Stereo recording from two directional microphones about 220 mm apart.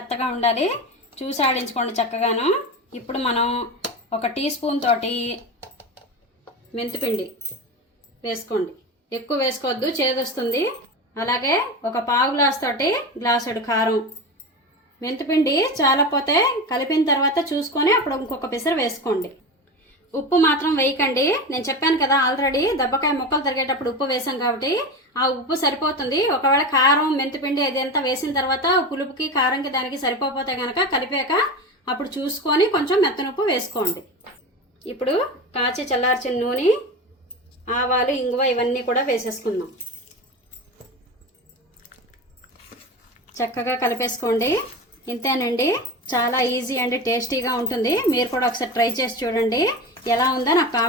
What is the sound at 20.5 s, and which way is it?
A woman's voice, 10° left (ahead or behind).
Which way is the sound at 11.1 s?
15° left (ahead or behind).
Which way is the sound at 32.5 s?
20° left (ahead or behind).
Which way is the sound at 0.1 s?
30° left (ahead or behind).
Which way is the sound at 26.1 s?
15° left (ahead or behind).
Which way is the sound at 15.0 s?
15° left (ahead or behind).